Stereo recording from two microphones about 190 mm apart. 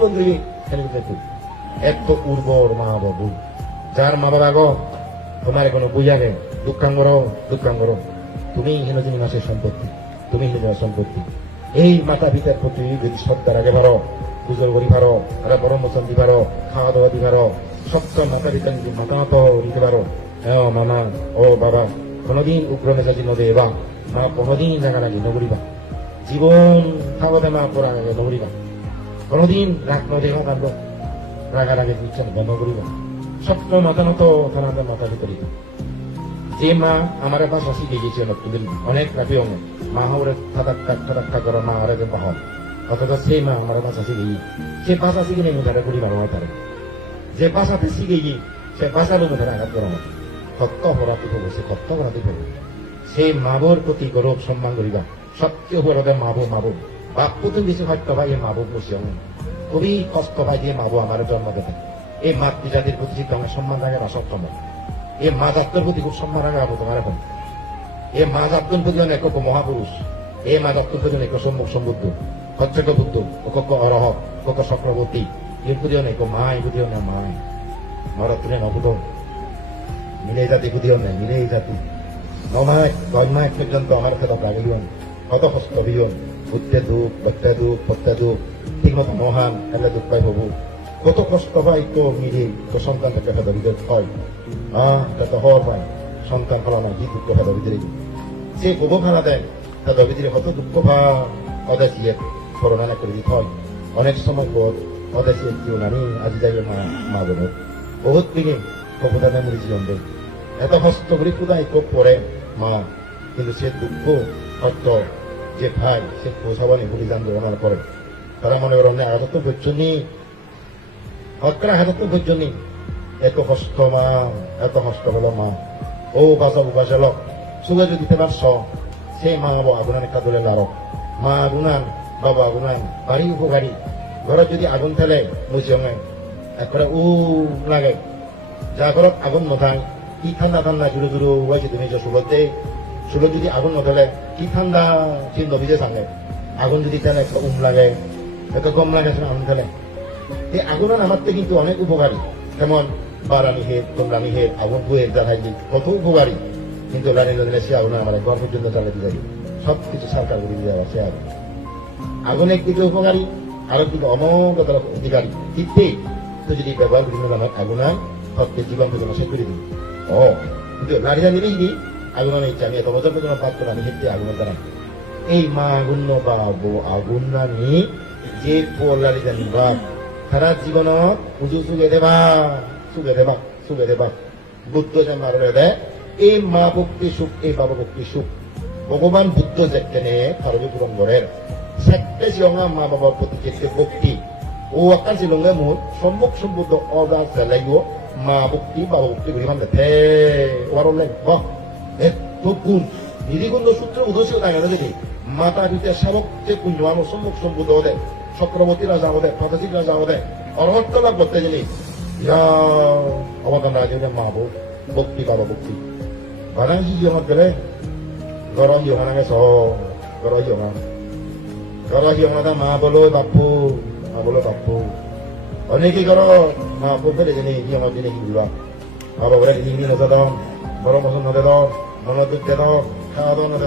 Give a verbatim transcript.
এত উর্বর মা বাবু যার মা বাবা গো তোমার কোনো বুঝাবে দুঃখাঙ্গর দুঃখাঙ্গর তুমি হিনজিনী মাসের সম্পত্তি তুমি হিনজিনের সম্পত্তি এই মাতা পিতার প্রতি যদি শ্রদ্ধা রাখে পারো পুজোর করি পারো তারা বড় মোচন দি পারো খাওয়া দাওয়া দি পারো সত্য মাতা পিতা যদি মতামত দিতে পারো হ্যাঁ মামা ও বাবা কোনোদিন উগ্র মেজাজি নদে এবা মা কোনোদিন জায়গা লাগে নগরিবা জীবন খাওয়াতে মা পড়া লাগে নগরিবা কোনোদিন রাগ নদে কাঁদলো রাগারাগে বুঝছেন বন্ধ করিবা সত্য মাতানত থানাদের মাথা ভিতরে যে মা আমার ভাষা শিখে গিয়েছে নতুন অনেক রাখি অঙ্গ মা হরে থাকা থাকা করা মা হরে পাহন অথচ সেই মা আমার ভাষা শিখে গিয়ে সে ভাষা শিখে নেই মুখে করি মারা তারে যে ভাষাতে শিখে গিয়ে সে ভাষার মুখে আঘাত করা সত্য অপরাধী হবো সে সত্য অপরাধী হবো সেই মাবোর প্রতি গৌরব সম্মান করিবা সত্যি অপরাধে মাবো মাবো বাপ প্রথম কিছু সত্য ভাই মাবো বসে অঙ্গ খুবই কষ্ট পাই দিয়ে মাবো আমার জন্ম দেবে এই মাতৃজাতির প্রতি তোমার সম্মান রাখে না সক্ষম এই মা জাতর প্রতি খুব সম্মান রাখা হবো তোমার এখন এই মা জাতর প্রতি অনেক মহাপুরুষ এই মা জাতর প্রতি অনেক সম্মুখ সমুদ্র কচ্ছক বুদ্ধ কক অরহ কক চক্রবর্তী এর প্রতি অনেক মা এই প্রতি অনেক মা নরত্রে নবুদ মিলে জাতি প্রতি অনেক মিলে জাতি নমায় গণমায় পর্যন্ত আমার সাথে প্রাগিলিয়ন কত কষ্ট বিয়ন উত্তে দুঃখ বত্যা দুঃখ প্রত্যা দুঃখ ঠিক মতো মহান এলে দুঃখ পাই প্রভু কত কষ্ট পাই তো মিলে তো সন্তান থেকে ফেদা ভিতরে হয় আহ তা হওয়ার পায় সন্তান ফলা আমার কি দুঃখ ফেদা ভিতরে সে কবো খানা দেয় ফেদা ভিতরে কত দুঃখ ভা অদেশিয়ে করোনা করে দিতে হয় অনেক সময় পর অদেশিয়ে কেউ নানি আজি যাইবে মা মা বোনের বহুত দিকে কবুদানে মুড়ি জীবন দেয় এত হস্ত করি খুদাই কোপ পরে মা কিন্তু সে দুঃখ সত্য যে ভাই সে পৌঁছাবানি বলি জান জমানা করে তারা মনে করেন না হাজার তো পর্যন্ত হকরা হাজার তো পর্যন্ত এত হস্ত মা এত হস্ত হলো মা ও বাসা উপাসাল সুগে যদি দিতে পারছ সেই মা বাবা আগুনান একটা দলে লারক মা আগুনান বাবা আগুনান বাড়ি উপকারী ঘরে যদি আগুন ফেলে মুসিয়ে একবারে উ লাগে যা ঘরত আগুন নথায় কি ঠান্ডা ঠান্ডা জুড়ে জুড়ে উবাইছে তুমি যে সুলতে সুলত যদি আগুন নথলে কি ঠান্ডা সে নদীতে সামনে আগুন যদি ফেলে একটা উম লাগে একটা গম লাগে আগুন ফেলে এই আগুন আমারতে কিন্তু অনেক উপকারী যেমন বারানি হেদ তোমরানি হেদ আগুন বুয়ের জানাইলি কত উপকারী কিন্তু লানি নদীলে সে আগুন আমার ঘর পর্যন্ত চালিয়ে দিয়ে যাবে সবকিছু সরকার করে দিয়ে যাওয়া সে আগুন আগুন একদিকে উপকারী আরো কিন্তু অমোঘতার অধিকারী দিতে তো যদি ব্যবহার বিভিন্ন ধরনের আগুন হয় সত্যি জীবন থেকে নষ্ট করে দিই ও কিন্তু লাড়ি জানিলেই দিই আগুনের ইচ্ছা নিয়ে তোমাদের কোনো পাত্র আমি হেঁটে আগুনের দ্বারা এই মা আগুন বাবু আগুন না নি যে পোর লাড়ি জানি বা সারা জীবন উজু সুগে দেবা সুগে দেবা সুগে দেবা বুদ্ধ যে মারে দেয় এই মা ভক্তি সুখ এই বাবা ভক্তি সুখ ভগবান বুদ্ধ যেখানে পারবে পূরণ করেন সেটা শিলঙা মা বাবার প্রতি যে ভক্তি ও আকার শিলঙে মোর সম্মুখ সম্বুদ্ধ অদা চালাইও মা ভক্তি বাবা ভক্তি বলি মানে থে ওয়ারলে বাহ এত গুণ নিরিগুণ সূত্র উদ্দেশ্য দেখা যায় দেখি মাতা পিতা শাবক যে কুঞ্জ আমার সম্মুখ সম্বুদ্ধ ওদের চক্রবর্তী রাজা ওদের ফাতাসিক রাজা ওদের অরহত্তলা করতে জানি অবদান রাজা মা বউ ভক্তি বাবা ভক্তি বানাইছি আমার গেলে গরম জীবনা গেছ গরম জীবনা গরম জীবনা মা বলো বাপু মা বলো বাপু অনেকেই গর মা বলে জানি জীবনের দিনে কি দিবা মা বাবা দিন নজর দাও গরম পছন্দ দে দাও মনোযোগ দে দাও খাওয়া দাওয়া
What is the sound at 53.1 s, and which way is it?
A man's voice, 45° right (ahead or behind).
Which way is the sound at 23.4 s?
45° right (ahead or behind).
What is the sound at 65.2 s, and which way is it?
A man's voice, 45° right (ahead or behind).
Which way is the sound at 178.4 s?
45° right (ahead or behind).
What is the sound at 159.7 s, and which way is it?
A man's voice, 45° right (ahead or behind).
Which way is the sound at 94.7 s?
45° right (ahead or behind).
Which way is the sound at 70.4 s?
45° right (ahead or behind).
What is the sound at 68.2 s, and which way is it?
A man's voice, 45° right (ahead or behind).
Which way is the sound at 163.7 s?
45° right (ahead or behind).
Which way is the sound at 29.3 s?
45° right (ahead or behind).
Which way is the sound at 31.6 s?
45° right (ahead or behind).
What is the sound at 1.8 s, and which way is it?
A man's voice, 45° right (ahead or behind).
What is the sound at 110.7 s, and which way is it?
A man's voice, 45° right (ahead or behind).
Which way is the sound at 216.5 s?
45° right (ahead or behind).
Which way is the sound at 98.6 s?
45° right (ahead or behind).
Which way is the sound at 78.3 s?
45° right (ahead or behind).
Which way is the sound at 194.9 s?
45° right (ahead or behind).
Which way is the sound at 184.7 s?
45° right (ahead or behind).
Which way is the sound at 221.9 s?
45° right (ahead or behind).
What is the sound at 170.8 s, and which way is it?
A man's voice, 45° right (ahead or behind).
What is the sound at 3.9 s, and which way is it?
A man's voice, 45° right (ahead or behind).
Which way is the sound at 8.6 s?
45° right (ahead or behind).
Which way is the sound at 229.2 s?
45° right (ahead or behind).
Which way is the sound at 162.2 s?
45° right (ahead or behind).